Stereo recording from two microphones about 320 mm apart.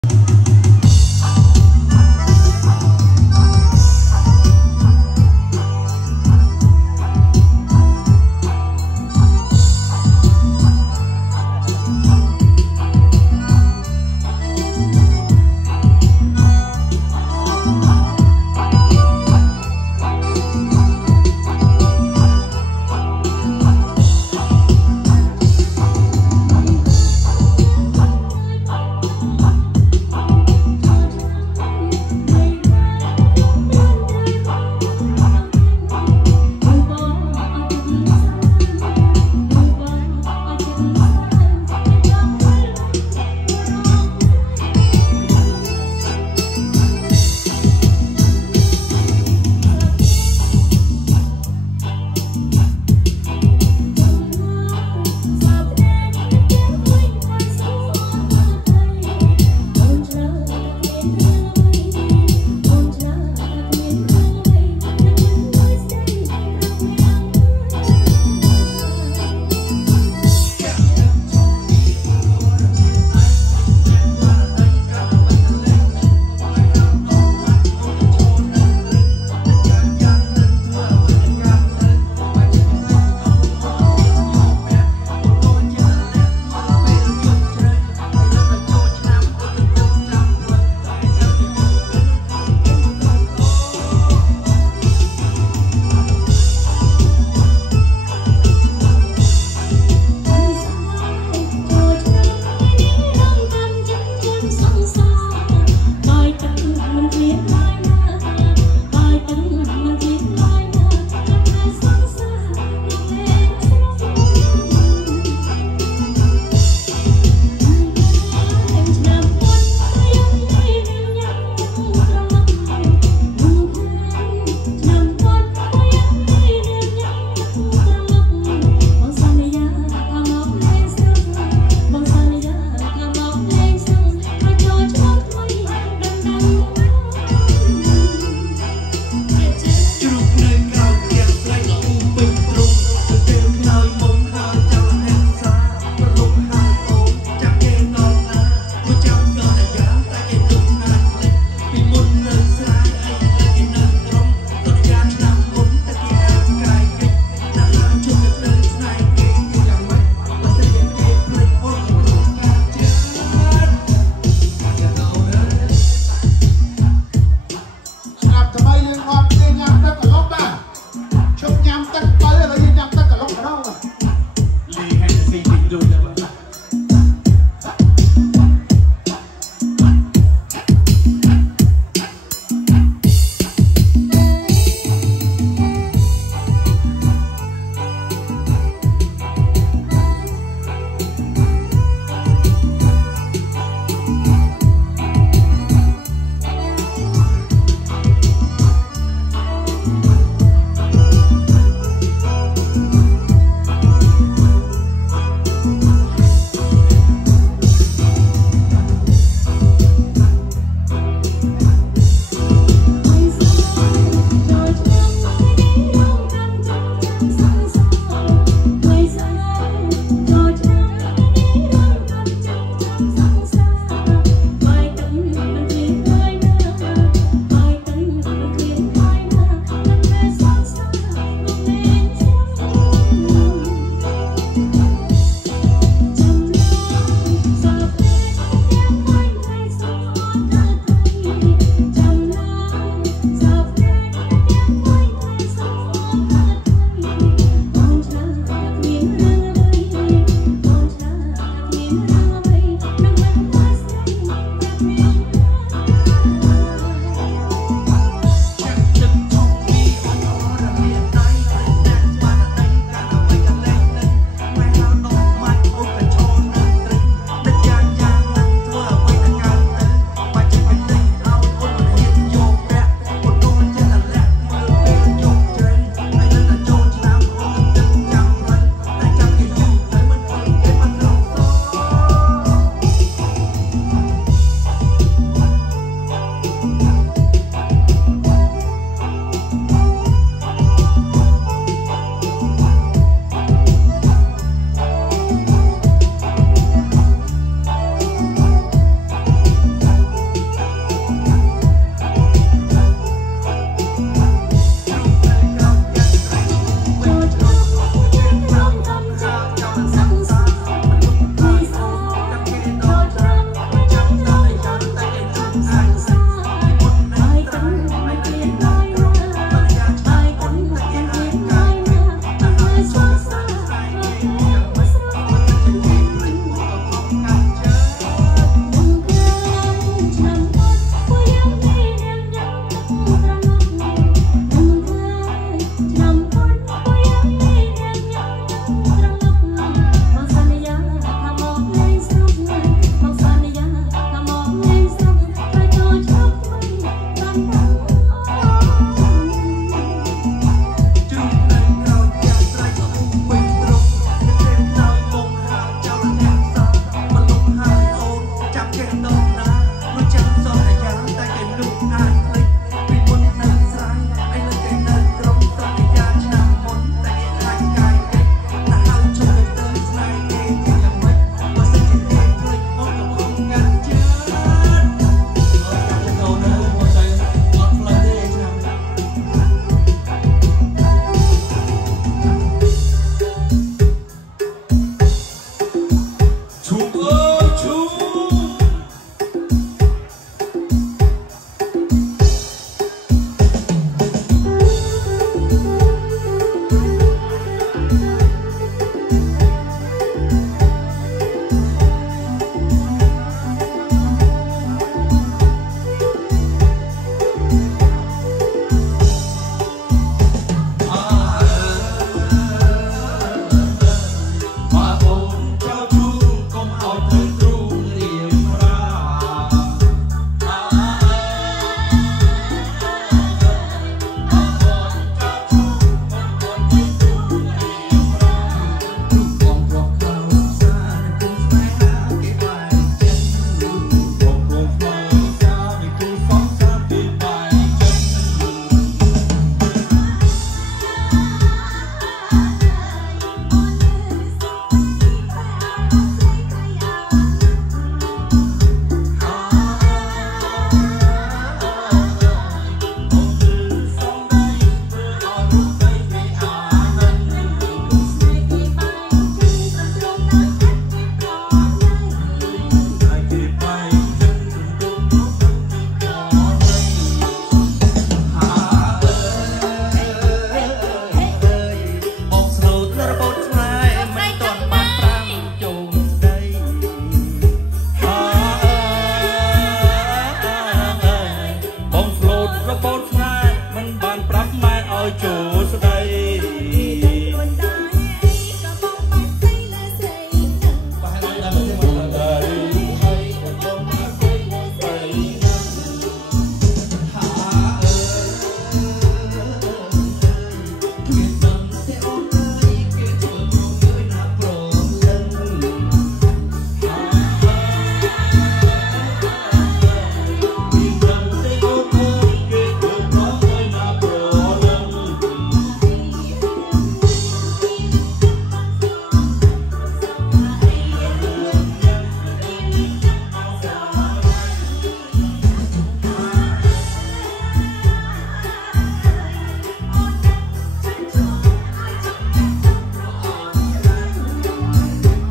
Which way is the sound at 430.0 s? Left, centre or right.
Right.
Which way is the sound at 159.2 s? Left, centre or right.
Left.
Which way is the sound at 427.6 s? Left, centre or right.
Centre.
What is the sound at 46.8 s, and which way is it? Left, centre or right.
Music, left.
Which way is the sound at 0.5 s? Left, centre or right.
Centre.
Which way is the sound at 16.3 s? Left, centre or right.
Centre.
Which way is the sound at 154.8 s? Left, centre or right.
Left.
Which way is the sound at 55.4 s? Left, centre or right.
Centre.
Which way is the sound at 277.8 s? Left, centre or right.
Right.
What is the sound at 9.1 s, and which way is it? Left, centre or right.
Music, centre.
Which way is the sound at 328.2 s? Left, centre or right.
Right.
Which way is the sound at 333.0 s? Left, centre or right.
Right.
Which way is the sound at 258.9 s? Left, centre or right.
Right.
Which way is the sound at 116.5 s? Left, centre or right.
Left.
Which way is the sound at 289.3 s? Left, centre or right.
Right.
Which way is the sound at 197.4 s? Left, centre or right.
Centre.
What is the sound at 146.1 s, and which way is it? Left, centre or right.
Music, left.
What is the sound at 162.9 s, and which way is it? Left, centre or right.
Music, left.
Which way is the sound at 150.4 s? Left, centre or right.
Left.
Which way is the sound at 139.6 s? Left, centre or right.
Left.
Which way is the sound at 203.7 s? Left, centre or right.
Centre.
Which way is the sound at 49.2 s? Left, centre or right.
Centre.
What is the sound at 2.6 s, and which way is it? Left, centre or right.
Music, centre.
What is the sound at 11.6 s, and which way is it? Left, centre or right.
Music, centre.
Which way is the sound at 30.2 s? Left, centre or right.
Centre.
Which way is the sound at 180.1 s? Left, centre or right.
Right.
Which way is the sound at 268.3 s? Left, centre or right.
Right.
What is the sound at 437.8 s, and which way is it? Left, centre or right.
Music, right.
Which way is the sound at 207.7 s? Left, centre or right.
Centre.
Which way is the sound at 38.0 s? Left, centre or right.
Centre.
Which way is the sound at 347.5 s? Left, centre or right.
Right.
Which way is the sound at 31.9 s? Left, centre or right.
Centre.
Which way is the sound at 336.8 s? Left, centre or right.
Right.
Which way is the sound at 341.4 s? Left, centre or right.
Right.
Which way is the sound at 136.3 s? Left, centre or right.
Left.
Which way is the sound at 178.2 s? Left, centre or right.
Right.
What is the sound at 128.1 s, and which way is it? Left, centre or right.
Music, left.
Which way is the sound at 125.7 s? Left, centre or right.
Left.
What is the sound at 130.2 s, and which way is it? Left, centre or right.
Music, left.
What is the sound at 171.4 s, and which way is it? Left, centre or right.
Music, left.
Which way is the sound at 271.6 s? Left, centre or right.
Right.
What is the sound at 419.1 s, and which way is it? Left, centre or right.
Music, centre.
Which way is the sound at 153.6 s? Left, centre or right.
Left.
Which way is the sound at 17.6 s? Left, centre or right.
Centre.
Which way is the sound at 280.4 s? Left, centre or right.
Right.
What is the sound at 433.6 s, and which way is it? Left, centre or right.
Music, right.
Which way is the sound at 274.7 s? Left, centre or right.
Right.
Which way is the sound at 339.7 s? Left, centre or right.
Right.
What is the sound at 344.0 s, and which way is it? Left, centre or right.
Music, right.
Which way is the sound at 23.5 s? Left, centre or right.
Centre.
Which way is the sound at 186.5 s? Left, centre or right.
Right.